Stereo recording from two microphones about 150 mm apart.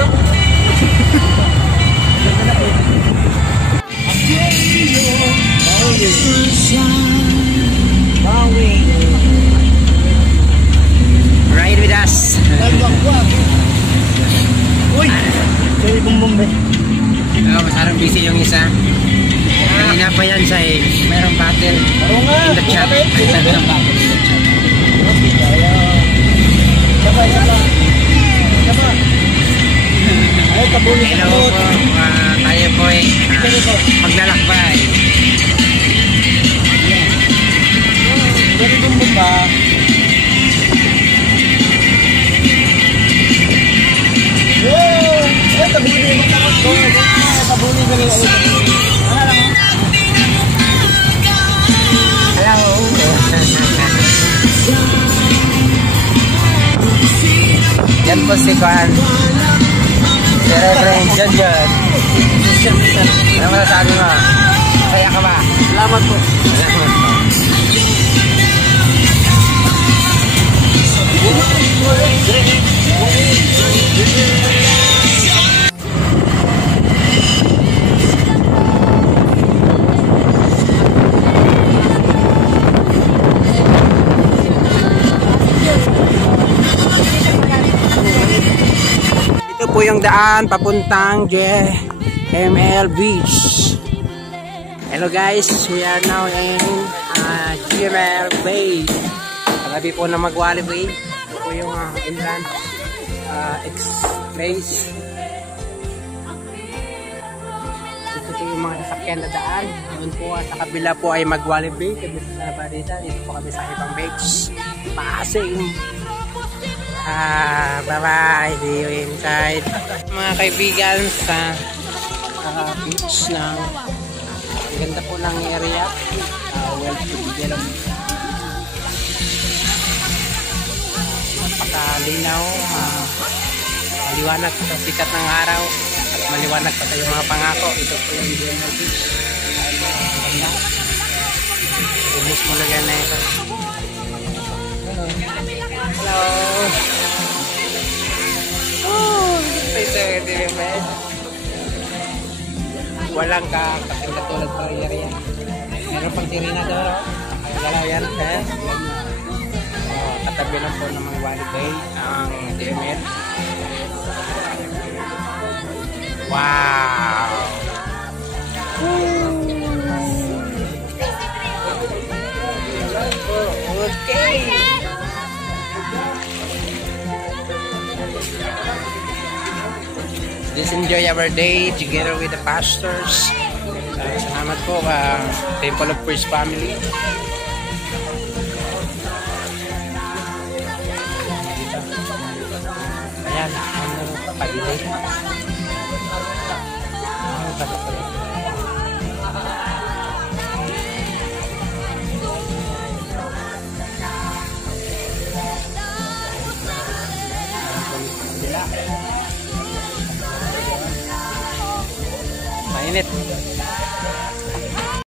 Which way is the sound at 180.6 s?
20° left (ahead or behind).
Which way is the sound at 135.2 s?
10° left (ahead or behind).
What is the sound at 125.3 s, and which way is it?
Speech, 20° left (ahead or behind).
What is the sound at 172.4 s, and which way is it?
Music, centre (ahead or behind).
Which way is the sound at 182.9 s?
5° left (ahead or behind).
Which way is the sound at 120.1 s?
5° left (ahead or behind).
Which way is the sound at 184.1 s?
Centre (ahead or behind).